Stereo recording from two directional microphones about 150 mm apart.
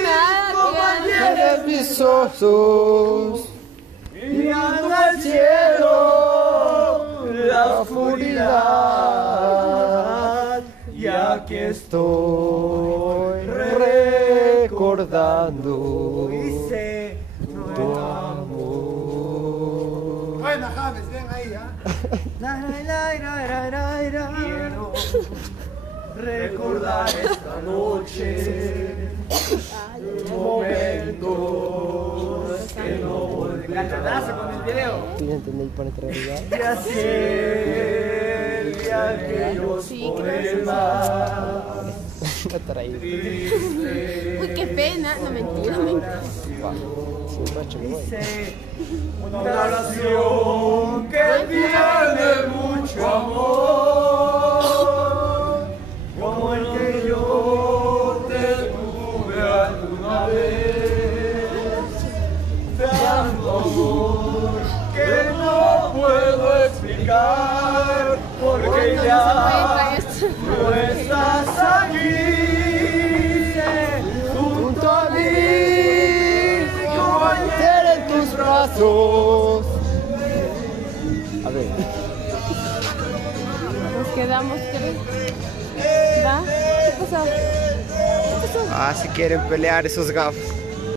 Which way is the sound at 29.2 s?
45° right (ahead or behind).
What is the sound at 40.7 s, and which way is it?
Speech, 10° left (ahead or behind).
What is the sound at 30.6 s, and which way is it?
Speech, 10° left (ahead or behind).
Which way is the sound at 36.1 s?
5° left (ahead or behind).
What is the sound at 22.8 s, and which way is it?
Music, 10° left (ahead or behind).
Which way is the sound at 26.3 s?
15° left (ahead or behind).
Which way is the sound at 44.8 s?
50° right (ahead or behind).